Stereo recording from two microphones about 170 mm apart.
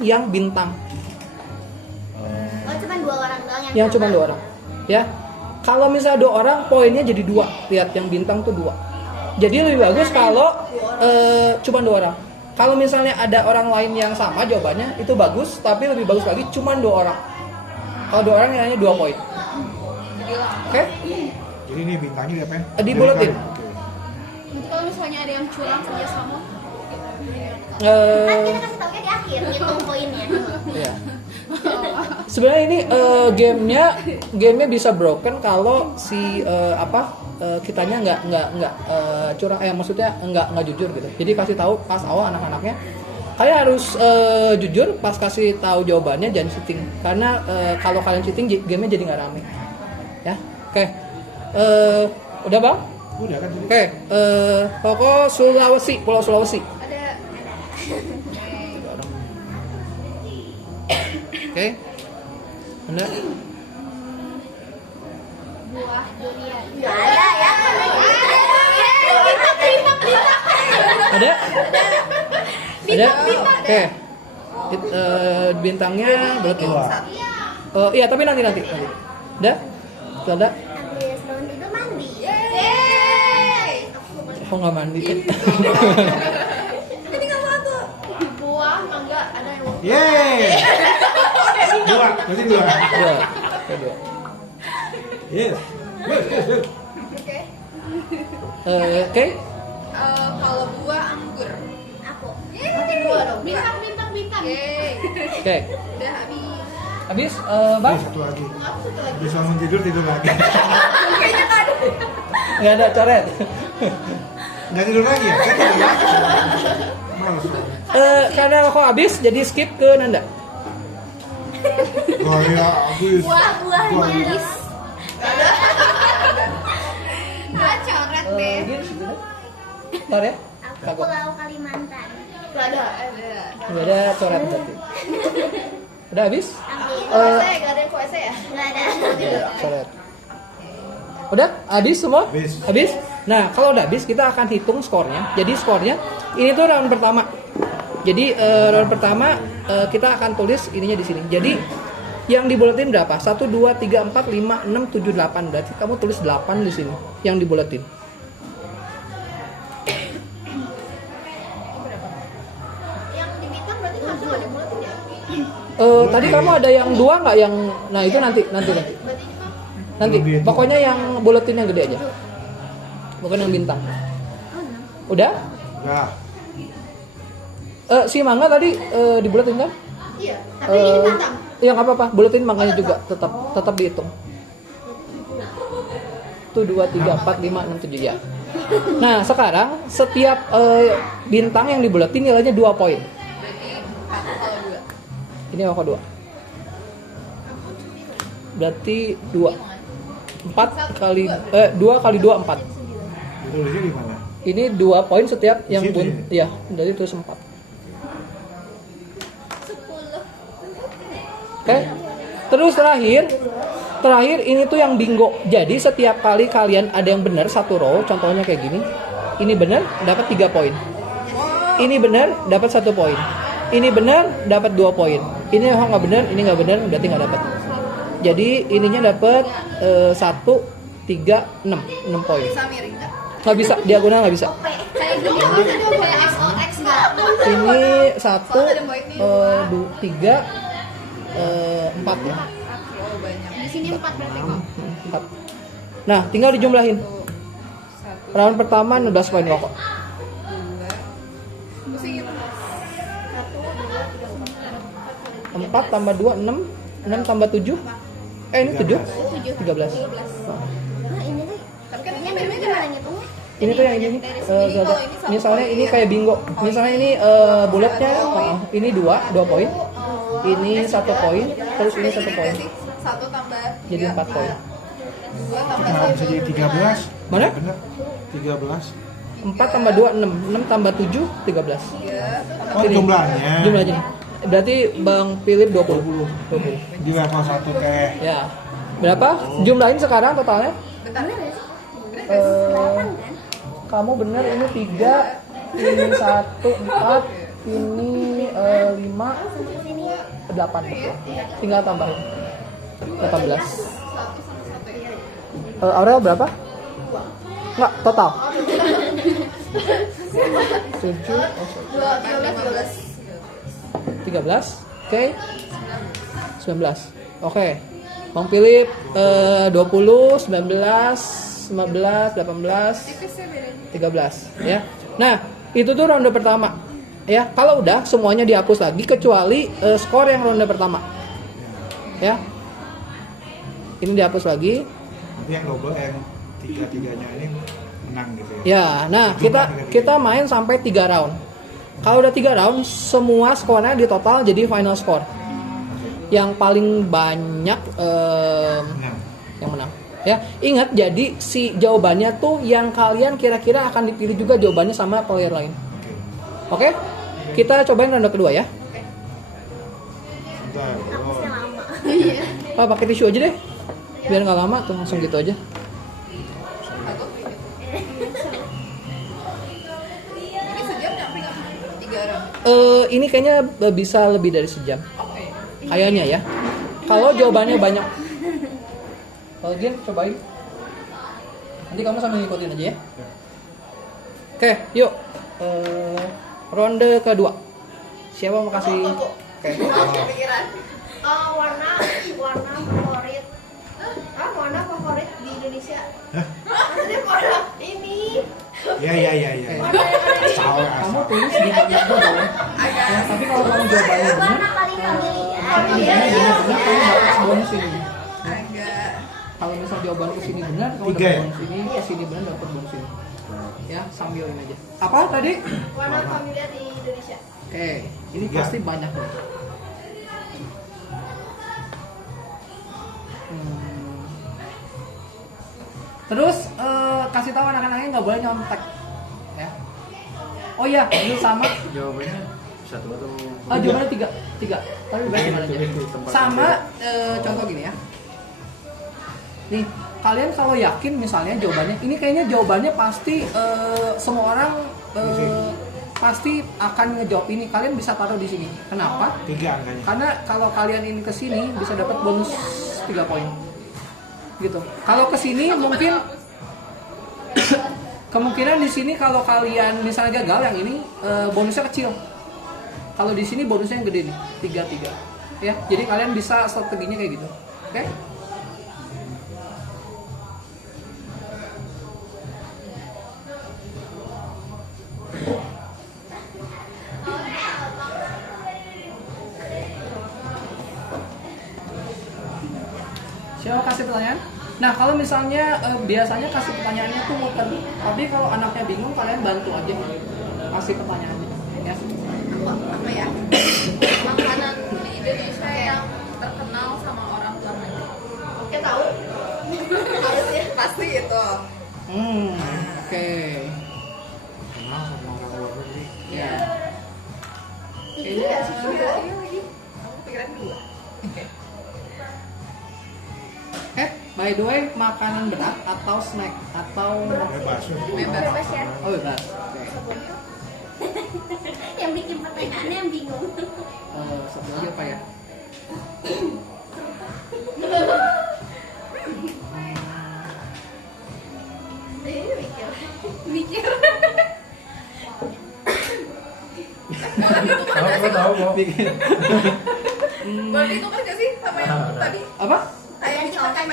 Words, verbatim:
yang bintang. Oh, cuma dua orang doang yang. Yang cuma dua orang. Ya. Kalau misalnya dua orang, poinnya jadi dua. Lihat yang bintang tuh dua. Jadi lebih bagus kalau uh, cuma dua orang. Kalau misalnya ada orang lain yang sama jawabannya, itu bagus, tapi lebih bagus lagi cuma dua orang. Kalau dua orang hanya dua poin. Oke? Okay? Jadi ini bintangnya diapain? Dibuletin. Kalau misalnya ada yang curang kerja sama, uh, kan kita kasih taunya di akhir, hitung poinnya. Iya. Sebenarnya ini uh, gamenya, gamenya bisa broken kalau si uh, apa uh, kitanya nggak nggak nggak uh, curang, eh maksudnya nggak nggak jujur gitu. Jadi kasih tahu pas awal anak-anaknya, kalian harus uh, jujur pas kasih tahu jawabannya, jangan cheating. Karena uh, kalau kalian cheating, gamenya jadi nggak rame. Ya, oke. Okay. Uh, udah bang? Udah kan. Oke. Okay. Uh, pokok Sulawesi, Pulau Sulawesi. Ada. Oke. Okay. Benar? Buah durian. Enggak ada ya. Ada? Ada? Oke. Bintangnya belum keluar. Oh iya, tapi nanti nanti. Ada? Ada? Habis tahun itu mandi. Yeay. Aku enggak mandi. Ini enggak satu. Buah, mangga, ada yang. Yeay. Dua, berarti dua. Dua. Dua. Yes. Yes, yes, yes. Oke. Eh, oke. Eh, kalau buah anggur. Aku. Oke, dua dong. Bintang, bintang, bintang. Oke. Udah habis. Habis, eh, Bang? Satu lagi. Bisa bangun tidur, tidur lagi. Kayaknya tadi. Enggak ada coret. Enggak tidur lagi ya? Saya tidur lagi. Males. Eh, karena kok habis, jadi skip ke Nanda. Oh ya, habis. Buah-buah manis. Ada. Nah, coret deh. Tor ya? Aku Pulau Kalimantan. Enggak ada. Enggak ada coret berarti. Udah habis? Habis. Enggak ada kuasa ya? Enggak ada. Coret. Udah? Habis semua? Habis. Habis? Nah, kalau udah habis kita akan hitung skornya. Jadi skornya ini tuh round pertama. Jadi uh, round pertama uh, kita akan tulis ininya di sini. Jadi yang dibuletin berapa? satu, dua, tiga, empat, lima, enam, tujuh, delapan. Berarti kamu tulis delapan di sini yang dibuletin. Yang di bintang berarti harusnya enggak dibuletin ya? Uh, tadi kamu ada yang dua nggak yang nah itu nanti nanti nanti. Nanti pokoknya yang buletin yang gede aja. Bukan yang bintang. Udah? Udah. Uh, si mangga tadi uh, dibuletin kan? Iya, tapi uh, ini bintang. Iya nggak apa-apa, buletin mangganya juga tetap tetap dihitung. Tuh dua, tiga, empat, lima, enam, tujuh ya. Nah sekarang setiap uh, bintang yang dibuletin nilainya dua poin. Ini apa dua? Berarti dua. Empat kali eh dua kali dua empat. Ini dua poin setiap yang bun, ya dari itu empat. Oke, okay. Terus terakhir, terakhir ini tuh yang bingo. Jadi setiap kali kalian ada yang benar satu row, contohnya kayak gini, ini benar dapat tiga poin. Ini benar dapat satu poin. Ini benar dapat dua poin. Ini nggak benar, ini nggak benar, berarti nggak dapat. Jadi ininya dapat uh, satu, tiga, enam, enam poin. Nggak bisa, diagonal nggak bisa. Ini satu, uh, dua, tiga. Uh, empat ya. Di sini empat berarti kok. Empat. Nah, tinggal dijumlahin. Round pertama enam belas poin kok. Empat tambah dua enam, enam tambah tujuh. Eh ini tujuh, tiga belas. Nah ini nih. Tapi kan ini gimana ngitungnya? Ini tuh yang ini nih. Uh, misalnya ini kayak bingo. Misalnya ini uh, bulatnya, uh, ini dua, dua poin. Ini satu poin, terus ini satu poin. Satu tambah jadi empat poin. Nah, bisa jadi tiga belas. Mana? tiga belas. Empat tambah dua enam, enam tambah tujuh tiga belas. Oh jumlahnya. Jumlahnya. Berarti Bang Philip dua puluh. dua puluh. Di level satu teh. Ya. Berapa? Jumlahin sekarang totalnya? Bentar. Uh, kamu bener, ini tiga, ini satu, empat, ini uh, lima, delapan betul. Tinggal tambahin delapan belas. Uh, Aurel berapa? Enggak, total. tujuh, tiga belas, oke, sembilan belas, oke. Bang Philip uh, dua puluh, sembilan belas, lima belas, delapan belas, tiga belas, ya. Nah, itu tuh ronde pertama, ya. Kalau udah semuanya dihapus lagi kecuali uh, skor yang ronde pertama, ya. Ini dihapus lagi. Yang double yang tiga-tiganya ini menang gitu ya. Ya, nah kita kita main sampai tiga round. Kalau udah tiga round, semua skornya di total jadi final score. Yang paling banyak um, menang. yang menang. Ya, ingat jadi si jawabannya tuh yang kalian kira-kira akan dipilih juga jawabannya sama player lain. Oke? Okay? Kita cobain ronde kedua ya. Pak, pakai tisu aja deh. Biar nggak lama tuh, langsung gitu aja. Uh, ini kayaknya bisa lebih dari sejam. Kayaknya ya. Kalau jawabannya banyak. Kalau Gin, cobain. Nanti kamu sambil ngikutin aja ya. Oke, yuk. Uh, ronde kedua. Siapa mau kasih? Oke. Uh, warna warna favorit. Ah, warna favorit di Indonesia. Hah? Maksudnya warna ini. Ya ya ya ya. Kamu tulis di bagian itu boleh. Ya, tapi kalau kamu jawabannya benar, warna paling kamu lihat. Iya, benar benar kamu dapat bonus ini. Agak. Kalau misal jawaban ke sini benar, kamu dapat bonus ini, ya sini benar dapat bonus ini. Ya, sambilin aja. Apa tadi? Warna familiar di Indonesia. Oke, ini pasti banyak nih. Terus uh, kasih tahu anak-anaknya nggak boleh nyontek, ya. Oh iya, itu sama. Jawabannya satu atau? Oh, jawabannya tiga, tiga. Tapi bebas gimana aja. Sama, uh, contoh gini ya. Nih, kalian kalau yakin misalnya jawabannya, ini kayaknya jawabannya pasti uh, semua orang uh, pasti akan ngejawab ini. Kalian bisa taruh di sini. Kenapa? Tiga angkanya. Karena kalau kalian ini ke sini bisa dapat bonus tiga poin. Gitu. Kalau ke sini mungkin kemungkinan di sini kalau kalian misalnya gagal yang ini e, bonusnya kecil. Kalau di sini bonusnya yang gede nih, tiga tiga. Ya, jadi kalian bisa strateginya kayak gitu. Oke? Okay? Siapa kasih pertanyaan? Nah, kalau misalnya eh, biasanya kasih pertanyaannya tuh muter. Tapi kalau anaknya bingung, kalian bantu aja kasih pertanyaannya. Ya. Apa ya? Makanan di Indonesia yang terkenal sama orang luar negeri. Oke, tahu. Harusnya pasti itu. Hmm, oke. Okay. Kenal sama orang luar negeri. Ya. Iya, sebenarnya lagi. Aku pikiran dua. Oke. Eh, by the way, makanan berat atau snack atau bebas? Bebas ya. Oh bebas. Oke. Yang bikin pertanyaannya yang bingung. Oh, satu lagi apa ya? Ini mikir, mikir. Aku tahu mau bikin. Berarti itu kan gak sih sama yang tadi? Apa? Kayak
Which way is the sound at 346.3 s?
35° right (ahead or behind).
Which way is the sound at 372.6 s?
35° right (ahead or behind).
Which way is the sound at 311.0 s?
40° right (ahead or behind).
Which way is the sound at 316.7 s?
30° right (ahead or behind).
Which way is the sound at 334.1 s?
35° right (ahead or behind).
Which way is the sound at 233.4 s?
30° right (ahead or behind).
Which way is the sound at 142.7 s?
40° right (ahead or behind).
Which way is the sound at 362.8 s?
40° right (ahead or behind).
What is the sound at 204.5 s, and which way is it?
A woman's voice, 35° right (ahead or behind).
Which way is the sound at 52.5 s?
40° right (ahead or behind).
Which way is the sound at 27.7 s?
40° right (ahead or behind).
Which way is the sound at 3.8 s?
35° right (ahead or behind).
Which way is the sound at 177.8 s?
35° right (ahead or behind).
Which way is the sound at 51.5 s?
45° right (ahead or behind).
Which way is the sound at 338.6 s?
35° right (ahead or behind).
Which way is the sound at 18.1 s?
45° right (ahead or behind).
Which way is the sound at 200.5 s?
40° right (ahead or behind).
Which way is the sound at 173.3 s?
35° right (ahead or behind).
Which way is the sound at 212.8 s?
35° right (ahead or behind).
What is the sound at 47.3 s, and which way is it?
A woman's voice, 35° right (ahead or behind).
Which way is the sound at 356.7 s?
35° right (ahead or behind).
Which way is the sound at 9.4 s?
40° right (ahead or behind).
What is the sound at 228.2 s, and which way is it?
A woman's voice, 40° right (ahead or behind).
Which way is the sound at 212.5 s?
35° right (ahead or behind).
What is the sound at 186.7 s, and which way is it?
A man's voice, 30° right (ahead or behind).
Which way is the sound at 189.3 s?
35° right (ahead or behind).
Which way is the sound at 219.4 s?
40° right (ahead or behind).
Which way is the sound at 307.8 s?
15° right (ahead or behind).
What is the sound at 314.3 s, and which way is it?
Speech, 35° right (ahead or behind).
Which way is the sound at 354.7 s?
30° right (ahead or behind).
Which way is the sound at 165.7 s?
35° right (ahead or behind).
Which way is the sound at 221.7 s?
40° right (ahead or behind).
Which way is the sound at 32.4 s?
35° right (ahead or behind).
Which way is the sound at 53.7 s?
45° right (ahead or behind).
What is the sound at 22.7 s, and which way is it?
A man's voice, 45° right (ahead or behind).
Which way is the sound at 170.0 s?
30° right (ahead or behind).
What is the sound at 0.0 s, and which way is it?
A woman's voice, 40° right (ahead or behind).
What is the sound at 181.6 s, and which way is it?
A man's voice, 30° right (ahead or behind).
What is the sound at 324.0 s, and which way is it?
Speech, 45° right (ahead or behind).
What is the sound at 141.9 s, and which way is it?
Speech, 25° right (ahead or behind).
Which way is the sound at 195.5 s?
35° right (ahead or behind).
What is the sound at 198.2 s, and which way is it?
Music, 40° right (ahead or behind).